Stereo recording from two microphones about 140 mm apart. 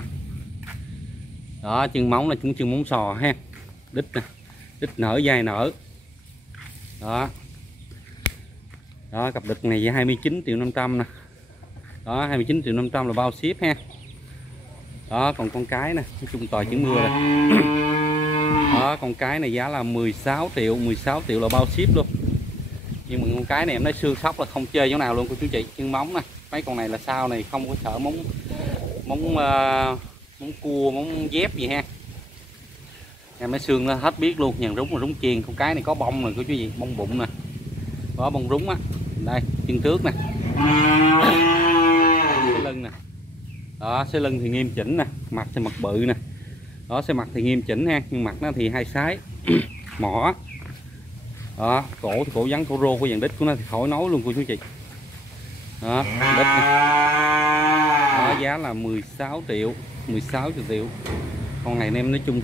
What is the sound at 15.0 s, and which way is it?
Speech, 5° left (ahead or behind).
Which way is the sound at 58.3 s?
5° left (ahead or behind).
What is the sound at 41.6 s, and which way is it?
Cattle, 90° left.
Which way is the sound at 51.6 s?
10° left (ahead or behind).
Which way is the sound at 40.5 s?
60° left (ahead or behind).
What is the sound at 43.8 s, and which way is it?
Speech, centre (ahead or behind).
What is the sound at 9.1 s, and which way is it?
Speech, 15° left (ahead or behind).